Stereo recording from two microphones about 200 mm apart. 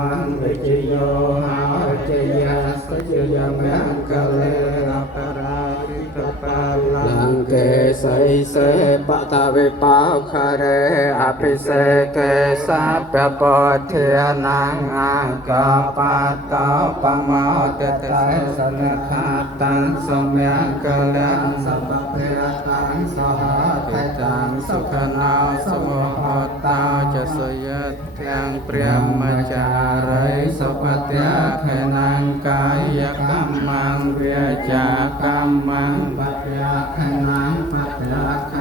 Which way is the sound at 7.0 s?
50° left (ahead or behind).